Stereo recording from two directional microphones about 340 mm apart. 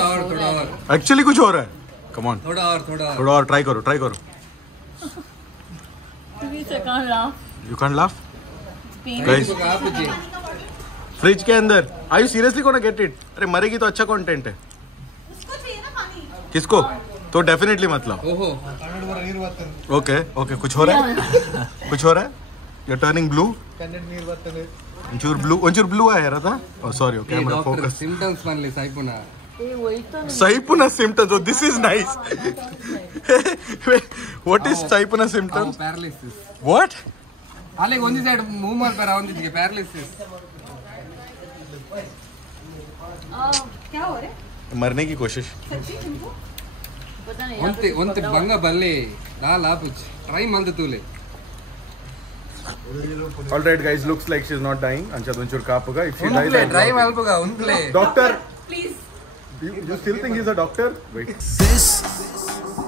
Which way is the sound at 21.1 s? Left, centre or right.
Centre.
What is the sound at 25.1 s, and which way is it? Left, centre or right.
Speech, centre.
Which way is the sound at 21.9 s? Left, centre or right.
Centre.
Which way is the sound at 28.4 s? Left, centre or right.
Right.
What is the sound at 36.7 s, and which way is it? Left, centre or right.
Speech, centre.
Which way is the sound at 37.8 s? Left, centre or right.
Centre.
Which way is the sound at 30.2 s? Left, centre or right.
Centre.